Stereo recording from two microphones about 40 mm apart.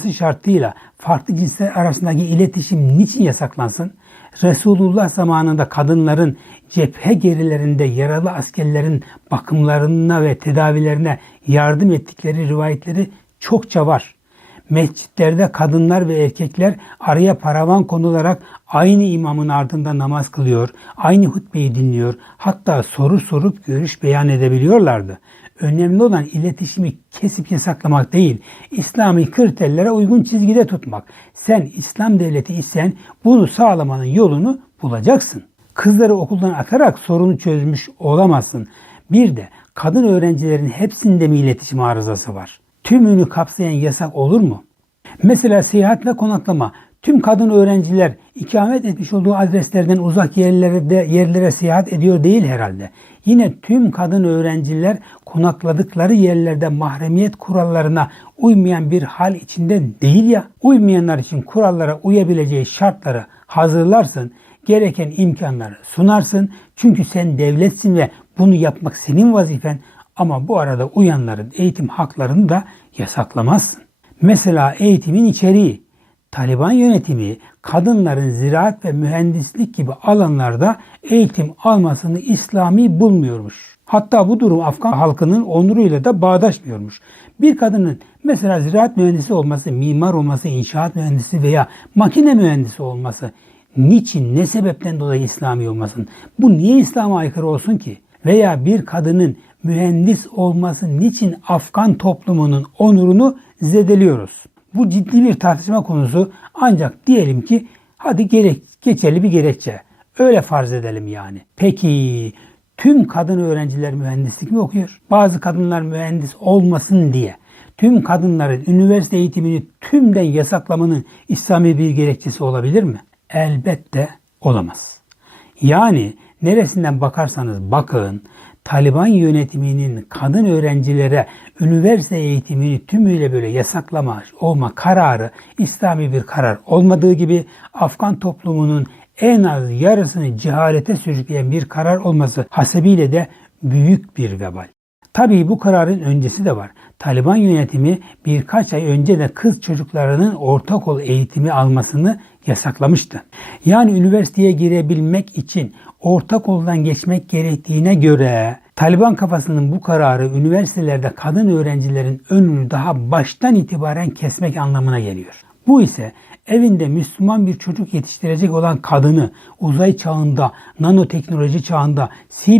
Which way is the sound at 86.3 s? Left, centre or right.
Left.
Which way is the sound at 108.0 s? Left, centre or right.
Left.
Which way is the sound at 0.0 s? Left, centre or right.
Left.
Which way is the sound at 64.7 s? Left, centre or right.
Left.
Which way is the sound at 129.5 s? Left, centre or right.
Left.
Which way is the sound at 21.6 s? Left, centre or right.
Left.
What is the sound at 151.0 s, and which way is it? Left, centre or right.
Speech, left.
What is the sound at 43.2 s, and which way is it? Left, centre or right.
Speech, left.